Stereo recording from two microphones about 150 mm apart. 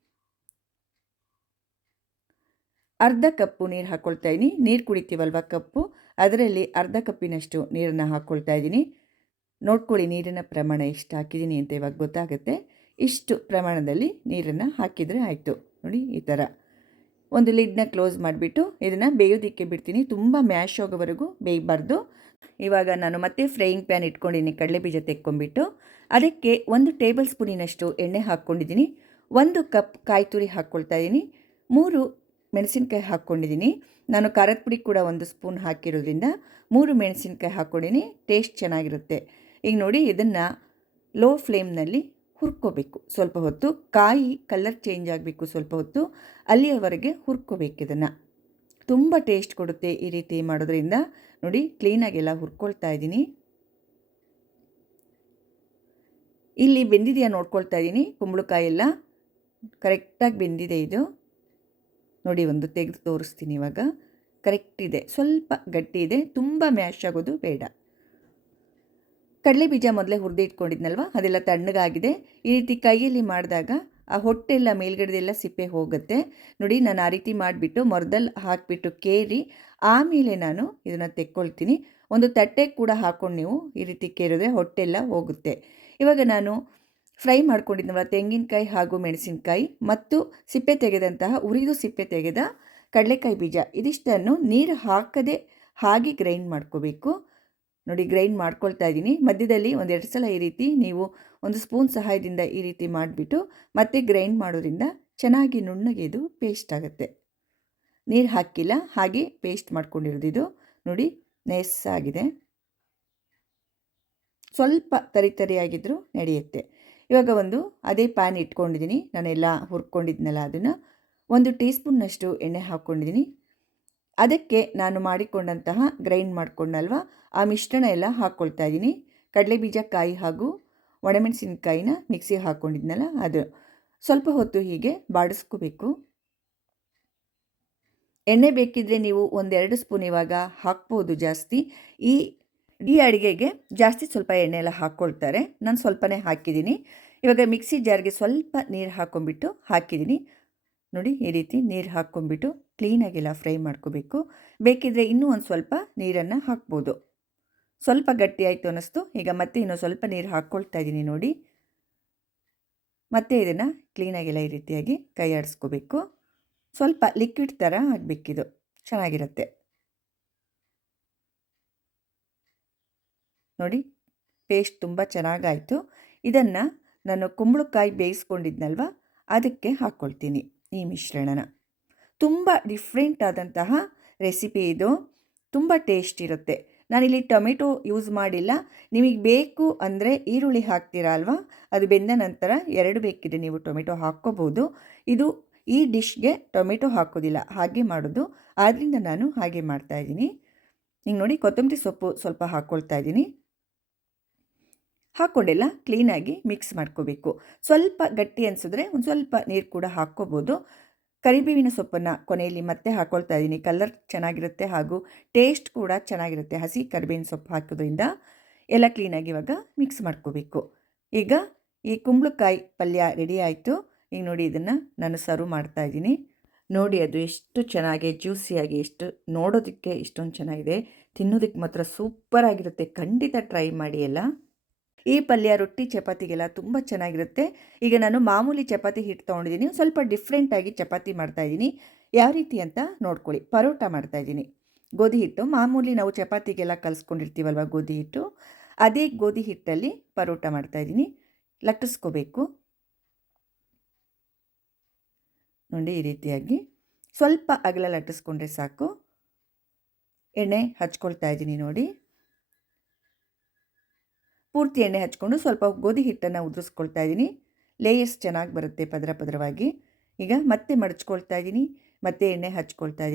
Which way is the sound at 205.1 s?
15° right (ahead or behind).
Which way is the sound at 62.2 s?
20° right (ahead or behind).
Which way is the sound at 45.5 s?
20° right (ahead or behind).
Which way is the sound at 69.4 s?
25° right (ahead or behind).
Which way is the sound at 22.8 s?
15° right (ahead or behind).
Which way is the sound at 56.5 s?
25° right (ahead or behind).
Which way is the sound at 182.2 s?
10° right (ahead or behind).